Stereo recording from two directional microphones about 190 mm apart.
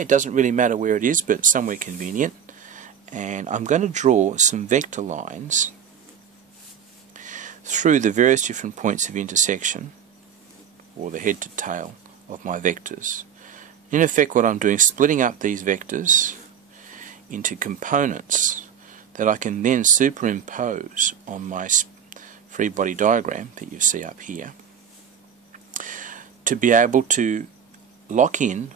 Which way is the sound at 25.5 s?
45° right (ahead or behind).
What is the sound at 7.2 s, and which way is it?
Speech, 40° right (ahead or behind).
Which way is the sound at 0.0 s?
40° right (ahead or behind).